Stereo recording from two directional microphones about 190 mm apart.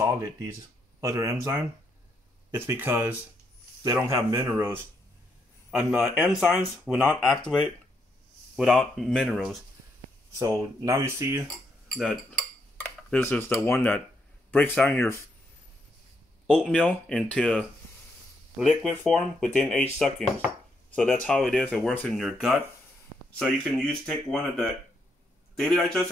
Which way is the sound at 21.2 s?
5° left (ahead or behind).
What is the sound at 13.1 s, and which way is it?
Speech, 10° left (ahead or behind).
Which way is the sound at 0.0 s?
15° right (ahead or behind).